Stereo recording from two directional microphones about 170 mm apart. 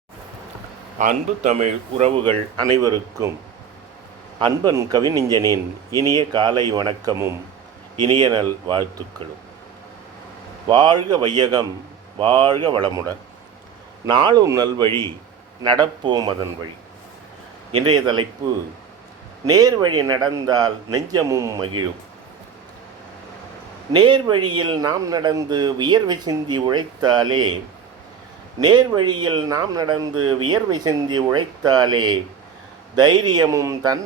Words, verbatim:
அன்பு தமிழ் உறவுகள் அனைவருக்கும் அன்பன் கவிஞனின் இனிய காலை வணக்கமும் இனிய நல் வாழ்த்துக்களும். வாழ்க வையகம், வாழ்க வளமுடன், நாளும் நல்வழி, நடப்போம் அதன் வழி. இன்றைய தலைப்பு, நேர்வழி நடந்தால் நெஞ்சமும் மகிழும். நேர்வழியில் நாம் நடந்து வியர்வை சிந்தி உழைத்தாலே நேர்வழியில் நாம் நடந்து வியர்வை சிந்தி உழைத்தாலே தைரியமும் தன்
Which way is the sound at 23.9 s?
25° right (ahead or behind).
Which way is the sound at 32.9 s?
25° right (ahead or behind).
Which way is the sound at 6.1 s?
25° right (ahead or behind).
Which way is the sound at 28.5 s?
25° right (ahead or behind).